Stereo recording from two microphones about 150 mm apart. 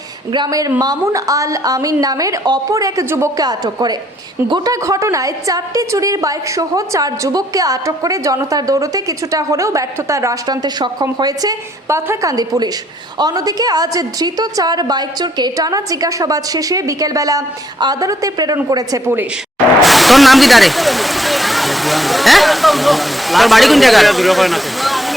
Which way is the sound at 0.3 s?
30° right (ahead or behind).